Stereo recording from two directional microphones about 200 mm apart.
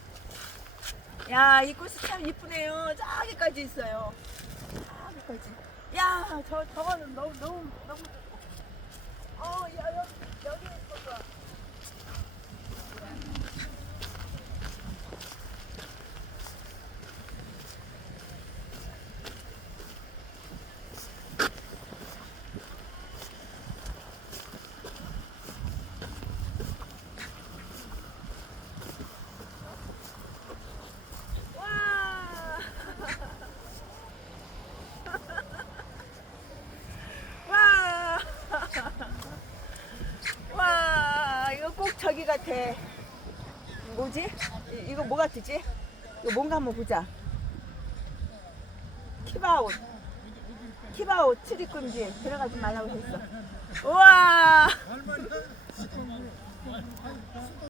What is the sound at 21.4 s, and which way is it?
Vehicle, centre (ahead or behind).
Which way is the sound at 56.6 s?
75° left (ahead or behind).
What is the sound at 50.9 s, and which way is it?
Speech, 10° left (ahead or behind).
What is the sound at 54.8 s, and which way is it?
Speech, 75° left (ahead or behind).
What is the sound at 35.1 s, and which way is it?
Vehicle, 10° left (ahead or behind).